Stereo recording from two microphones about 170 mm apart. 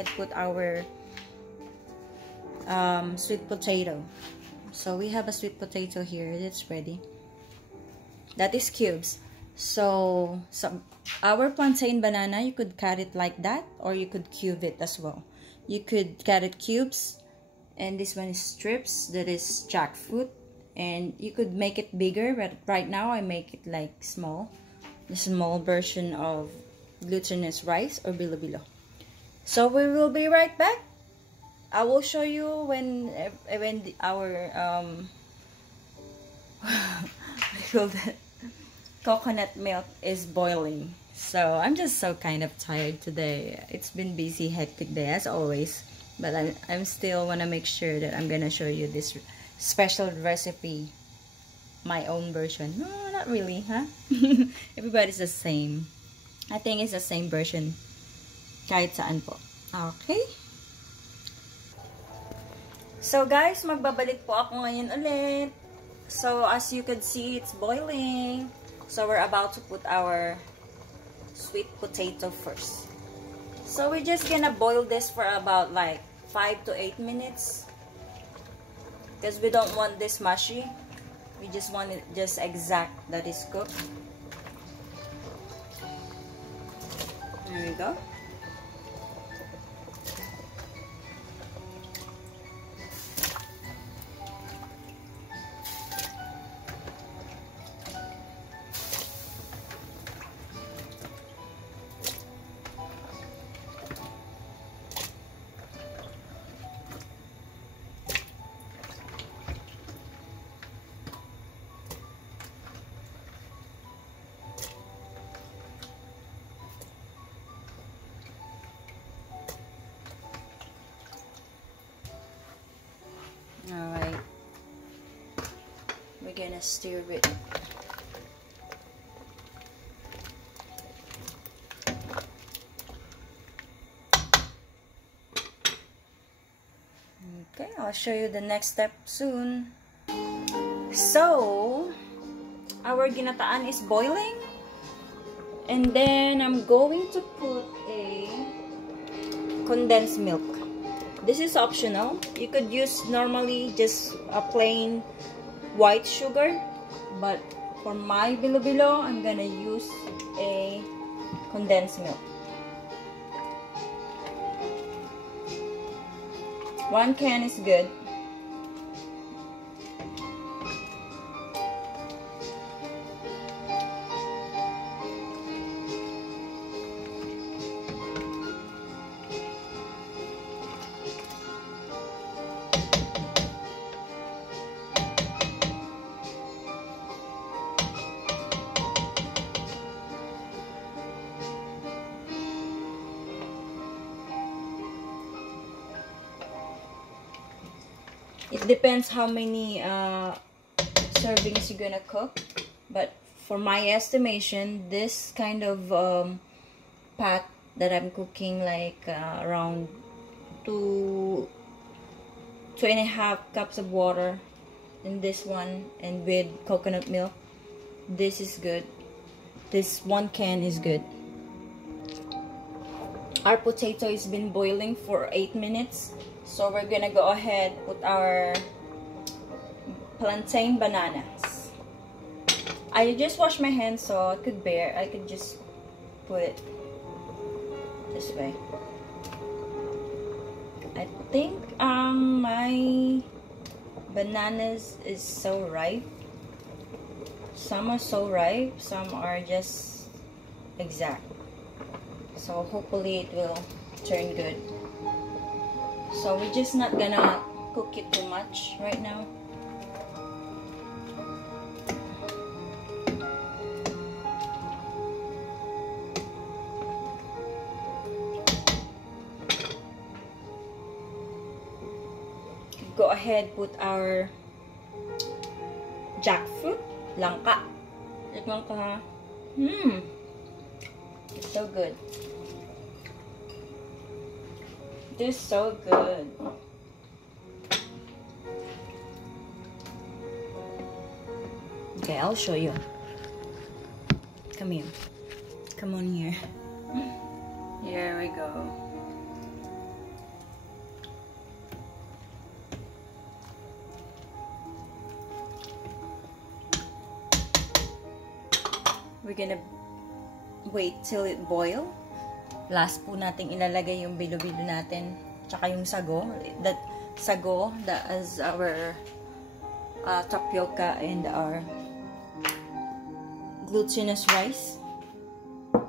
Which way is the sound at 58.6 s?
25° right (ahead or behind).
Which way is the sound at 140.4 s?
10° right (ahead or behind).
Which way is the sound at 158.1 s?
10° right (ahead or behind).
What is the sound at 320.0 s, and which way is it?
Speech, 15° right (ahead or behind).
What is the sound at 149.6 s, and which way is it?
A woman's voice, 20° right (ahead or behind).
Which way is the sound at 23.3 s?
10° right (ahead or behind).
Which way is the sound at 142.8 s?
10° right (ahead or behind).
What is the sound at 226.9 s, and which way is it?
Speech, 10° right (ahead or behind).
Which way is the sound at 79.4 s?
20° right (ahead or behind).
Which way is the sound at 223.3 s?
20° right (ahead or behind).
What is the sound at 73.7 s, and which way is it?
A woman's voice, 20° right (ahead or behind).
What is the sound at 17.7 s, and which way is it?
A woman's voice, 15° right (ahead or behind).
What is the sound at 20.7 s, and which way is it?
A woman's voice, 10° right (ahead or behind).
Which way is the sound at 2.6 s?
20° right (ahead or behind).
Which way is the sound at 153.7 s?
20° right (ahead or behind).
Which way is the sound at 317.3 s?
20° right (ahead or behind).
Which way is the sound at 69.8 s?
15° right (ahead or behind).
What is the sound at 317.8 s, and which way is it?
Speech, 15° right (ahead or behind).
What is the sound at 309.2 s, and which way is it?
Speech, 15° right (ahead or behind).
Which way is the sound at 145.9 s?
35° right (ahead or behind).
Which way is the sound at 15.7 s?
35° right (ahead or behind).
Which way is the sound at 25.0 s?
30° right (ahead or behind).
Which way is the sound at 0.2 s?
20° right (ahead or behind).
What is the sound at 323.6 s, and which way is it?
Music, 25° right (ahead or behind).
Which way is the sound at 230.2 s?
10° right (ahead or behind).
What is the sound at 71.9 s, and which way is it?
A woman's voice, 15° right (ahead or behind).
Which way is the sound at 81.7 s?
15° right (ahead or behind).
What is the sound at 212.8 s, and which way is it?
Speech, 15° right (ahead or behind).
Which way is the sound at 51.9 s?
25° right (ahead or behind).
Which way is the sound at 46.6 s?
25° right (ahead or behind).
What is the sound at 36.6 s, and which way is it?
A woman's voice, 25° right (ahead or behind).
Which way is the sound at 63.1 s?
10° right (ahead or behind).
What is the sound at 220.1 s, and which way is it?
A woman's voice, 25° right (ahead or behind).